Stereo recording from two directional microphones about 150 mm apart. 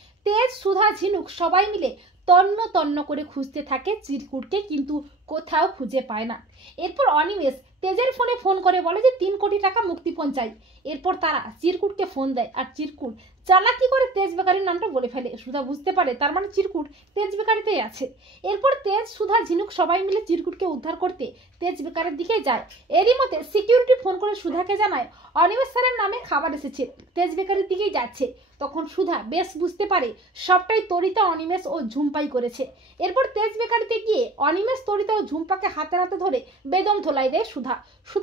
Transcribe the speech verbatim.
তেজ, সুধা, ঝিনুক সবাই মিলে তন্ন তন্ন করে খুঁজতে থাকে চিরকুটকে, কিন্তু কোথাও খুঁজে পায় না। এরপর অনিমেষ তেজের ফোনে ফোন করে বলে যে তিন কোটি টাকা মুক্তিপণ চাই। এরপর তারা চিরকুটকে ফোন দেয়, আর চিরকুট চালাকি করে তেজ বেকারির নামটা বলে ফেলে। সুধা বুঝতে পারে তার মানে চিরকুট তেজ বেকারিতেই আছে। এরপর তেজ, সুধা, ঝিনুক সবাই মিলে চিরকুটকে উদ্ধার করতে তেজ বেকারের দিকে যায়। এরই মধ্যে সিকিউরিটি ফোন করে সুধাকে জানায় অনিমেষ স্যারের নামে খাবার এসেছে, তেজ বেকারির দিকেই যাচ্ছে। তখন সুধা বেশ বুঝতে পারে সবটাই তরিতা, অনিমেষ ও ঝুম্পাই করেছে। এরপর তেজ বেকারিতে গিয়ে অনিমেষ, তরিতা ও ঝুম্পাকে হাতে হাতে ধরে বেদম ধোলাই দেয় সুধা।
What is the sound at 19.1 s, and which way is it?
Speech, 35° right (ahead or behind).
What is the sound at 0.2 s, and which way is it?
Speech, 35° right (ahead or behind).